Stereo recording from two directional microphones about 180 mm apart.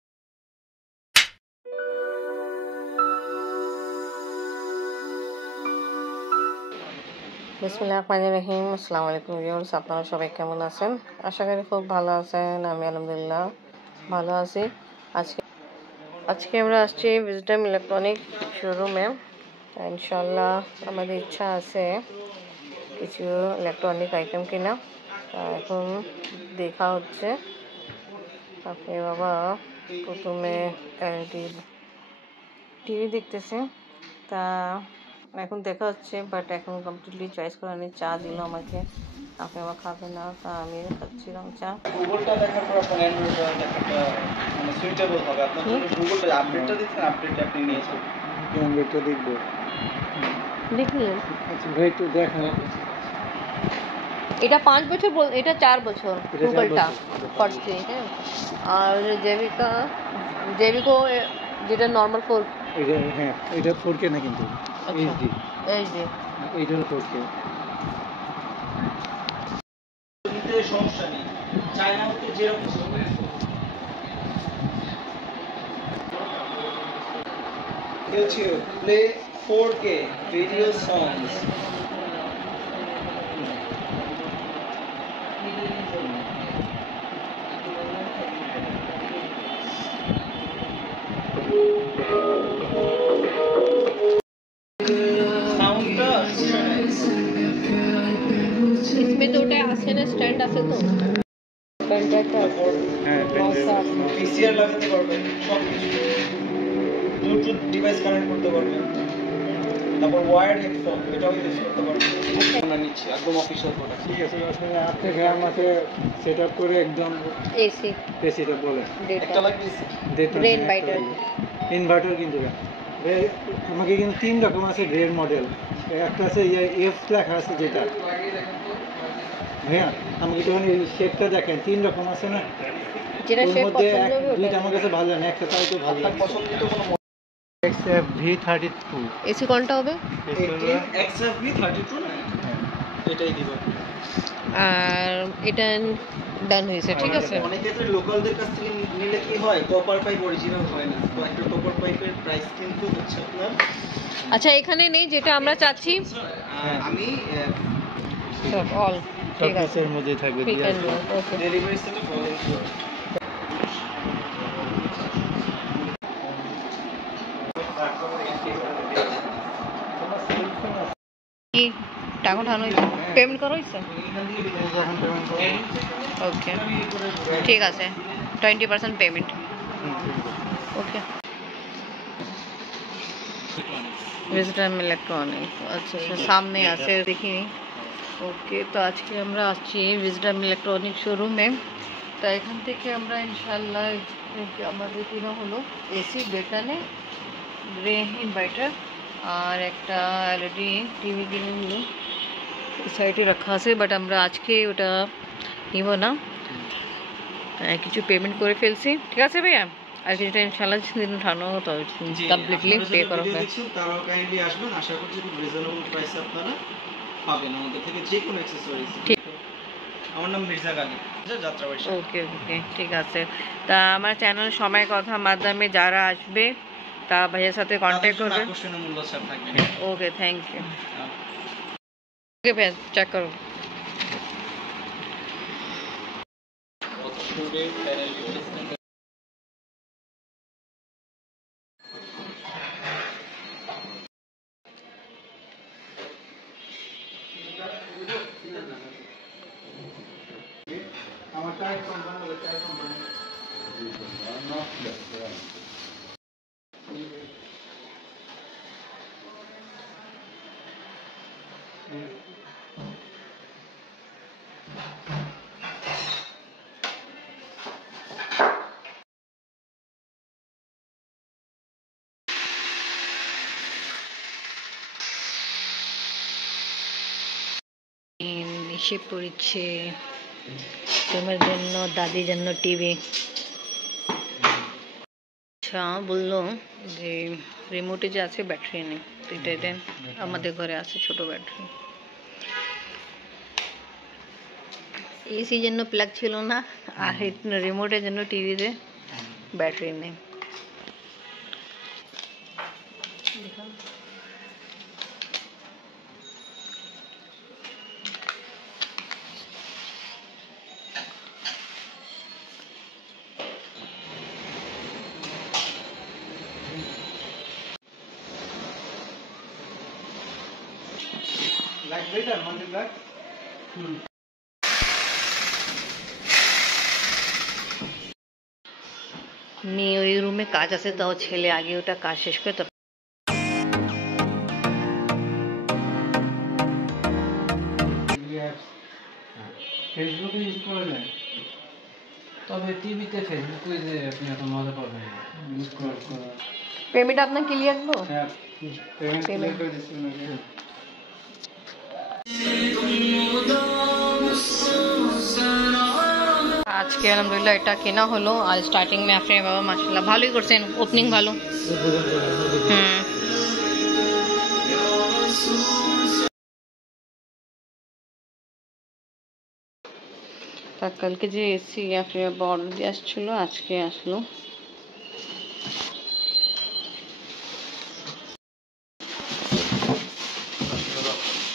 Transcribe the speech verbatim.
বিসমিল্লাহিররহমানিররহিম। আসসালামু আলাইকুম ভিউয়ার্স, আপনারা সবাই কেমন আছেন? আশা করি খুব ভালো আছেন। আমি আলহামদুলিল্লাহ ভালো আছি। আজকে আজকে আমরা আসছি ভিজডম ইলেকট্রনিক শোরুমে। ইনশাআল্লাহ আমাদের ইচ্ছা আছে কিছু ইলেকট্রনিক আইটেম কিনা, এখন দেখা হচ্ছে। আপনি বাবা প্রথমে এলইডি টিভি দেখতেছে, তা এখন দেখা হচ্ছে, বাট এখন কমপ্লিটলি চয়েস করে আমি চা দিল আমাকে, আপনি আবার খাবে না, তা আমি খাচ্ছিলাম চা। গুগলটা দেখার পর আপনি অ্যান্ড্রয়েডটা দেখাটা মানে সুইটেবল হবে আপনার জন্য। গুগলটা আপডেটটা দিচ্ছেন, আপডেটটা আপনি নিয়েছেন, অ্যান্ড্রয়েডটা দেখব দেখলেন। আচ্ছা ভাই একটু দেখান। এটা পাঁচ বছর, এটা চার বছর গুগলটা পড়ছে, হ্যাঁ। আর জেভিকা জেভিকো যেটা নরমাল ফোর, এটা হ্যাঁ এটা ফোর কে না, কিন্তু এইচডি এইচডি এটা ফোর কে। নিতে সমস্যা নেই, চায়না হতে যেরকম হচ্ছে প্লে ফোর কে ভিডিও সংস। इसमें तो আছে না, স্ট্যান্ড আছে তো, কন্ট্যাক্ট আছে, হ্যাঁ পিসিআর লাগাতে পারবেন, সব কিছু ব্লুটুথ ডিভাইস কানেক্ট করতে পারবেন, তারপর ওয়্যার্ড হেডফোন এটাও ইউজ করতে পারবেন। আমরা নিচ্ছি একদম অফিশিয়াল প্রোডাক্ট। ঠিক আছে, আসলে আপনি আমাকে সেটআপ করে একদম এসি এসিটা বলেন, একটা লাগবে এসি ব্রেন বাইটার ইনভার্টার, কিন্তু আমাকে কিন্তু তিন রকম আছে ব্রেন মডেল। একটা আছে এফ লেখা আছে যেটা, হ্যাঁ আমাকে তখন এই শেপটা দেখেন, তিন রকম আছে না, যেটা শেপ পছন্দ হবে দুইটা আমার কাছে ভালো লাগে, একটা তাই তো ভালো লাগে। পছন্দিত কোন XF V thirty to AC কোনটা হবে? এক্সএফ ভি থার্টি টু না, এটাই দিব। আর এটা ডান হয়েছে, ঠিক আছে। অনেক ক্ষেত্রে লোকালদের কাছ থেকে নিলে কি হয়, কপার পাইপ অরিজিনাল হয় না, তো একটা কপার পাইপের প্রাইস কিন্তু হচ্ছে আপনার। আচ্ছা এখানে নেই যেটা আমরা চাচ্ছি, আমি সব অল ঠিক আছে এর মধ্যে থাকবে, দিয়া ওকে। ডেলিভারি সাথে ফলো করুন। কি টাকা উঠানো হইছে, পেমেন্ট করা হইছে? যখন পেমেন্ট করব ওকে ঠিক আছে, টোয়েন্টি পার্সেন্ট পেমেন্ট ওকে। ভিজডম ইলেকট্রনিক, আচ্ছা সামনে আছে দেখিনি। ওকে, তো আজকে আমরা আসছি ভিজডম ইলেকট্রনিক শোরুমে। তো এখান থেকে আমরা ইনশাল্লাহ আমাদের কিনা হলো এসি, বেটানে গ্রে ইনভার্টার, আর একটা এলইডি টিভি কিনে নিয়ে সাইডে রাখা আছে, বাট আমরা আজকে ওটা নিব না, কিছু পেমেন্ট করে ফেলছি। ঠিক আছে ভাইয়া, আর কিছুটা ইনশাআল্লাহ দিন ঠানো তো কমপ্লিটলি পে করা হবে। তারাও কাইন্ডলি আসবেন, আশা করছি খুব রিজনেবল প্রাইসে আপনারা পাবেন আমাদের থেকে যে কোনো অ্যাকসেসরিজ। ঠিক, আমার নাম মির্জা গাজী, যাত্রাবাড়ি। ওকে ওকে ঠিক আছে। তা আমার চ্যানেল সময় কথা মাধ্যমে যারা আসবে তা ভাইয়ের সাথে কন্ট্যাক্ট করবে, আকর্ষণীয় মূল্য ছাড় থাকবে। ওকে, থ্যাংক ইউ। ওকে ভাই, চেক করো। আমার টাইপ কোম্পানি হলো টাইপ কোম্পানি নট প্লাস এসে পড়েছে তোমার জন্য, দাদির জন্য টিভি। আচ্ছা, বললো যে রিমোটে যে আছে ব্যাটারি নেই, এটাই দেন। আমাদের ঘরে আছে ছোট ব্যাটারি। এসির জন্য প্লাগ ছিল না, আর রিমোটের জন্য টিভিতে ব্যাটারি নেই। Like better, wanted black? Hmm. মেয়ে ওই রুমে কাজ আছে, তাও ছেলে আগে ওটা কাজ শেষ করে তো ফেসবুকে ইউজ করা যায়, তবে টিভিতে ফেসবুকে যে আপনি এত মজা পাবেন না ইউজ করা। পেমেন্ট আপনার ক্লিয়ার হলো? হ্যাঁ, পেমেন্ট ক্লিয়ার করে দিচ্ছি নাকি? আজকে আলহামদুলিল্লাহ এটা কেনা হলো। আর স্টার্টিং में আপনি বাবা মাশাআল্লাহ ভালোই করছেন, ওপেনিং ভালো। হুম, তা কালকে যে এসি আপনি বাবা অর্ডার দিয়ে আসছিল, আজকে আসলো।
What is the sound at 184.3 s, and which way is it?
A woman's voice, 15° left (ahead or behind).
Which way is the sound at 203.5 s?
20° left (ahead or behind).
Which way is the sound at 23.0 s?
10° right (ahead or behind).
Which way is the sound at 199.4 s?
Centre (ahead or behind).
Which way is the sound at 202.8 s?
40° left (ahead or behind).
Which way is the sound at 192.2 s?
5° left (ahead or behind).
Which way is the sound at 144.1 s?
10° left (ahead or behind).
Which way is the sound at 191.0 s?
20° left (ahead or behind).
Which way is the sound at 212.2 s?
25° left (ahead or behind).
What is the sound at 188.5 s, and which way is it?
A woman's voice, 10° left (ahead or behind).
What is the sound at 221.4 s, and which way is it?
Speech, 5° left (ahead or behind).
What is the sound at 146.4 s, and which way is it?
Speech, 15° right (ahead or behind).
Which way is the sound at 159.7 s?
35° right (ahead or behind).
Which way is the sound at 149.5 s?
20° left (ahead or behind).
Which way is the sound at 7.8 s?
20° right (ahead or behind).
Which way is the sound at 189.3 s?
25° left (ahead or behind).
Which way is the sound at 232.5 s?
Centre (ahead or behind).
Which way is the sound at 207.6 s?
15° left (ahead or behind).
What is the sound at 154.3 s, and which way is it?
A woman's voice, 20° left (ahead or behind).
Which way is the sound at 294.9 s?
15° left (ahead or behind).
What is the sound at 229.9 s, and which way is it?
Speech, 10° left (ahead or behind).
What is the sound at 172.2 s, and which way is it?
Speech, 5° right (ahead or behind).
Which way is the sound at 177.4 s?
Centre (ahead or behind).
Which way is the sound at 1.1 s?
Centre (ahead or behind).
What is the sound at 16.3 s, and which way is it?
A woman's voice, 10° right (ahead or behind).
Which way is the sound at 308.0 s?
20° left (ahead or behind).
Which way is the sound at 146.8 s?
Centre (ahead or behind).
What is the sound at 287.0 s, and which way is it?
Speech, centre (ahead or behind).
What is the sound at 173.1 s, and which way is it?
A woman's voice, 10° left (ahead or behind).